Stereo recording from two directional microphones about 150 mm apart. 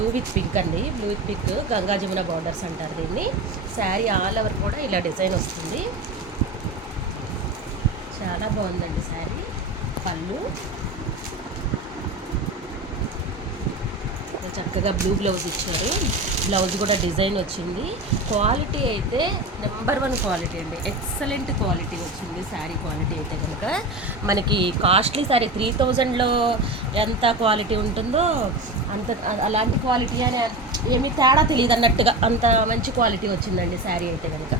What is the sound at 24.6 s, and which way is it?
A woman's voice, 35° right (ahead or behind).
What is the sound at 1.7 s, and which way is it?
Speech, 50° right (ahead or behind).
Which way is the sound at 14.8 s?
40° right (ahead or behind).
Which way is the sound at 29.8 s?
30° right (ahead or behind).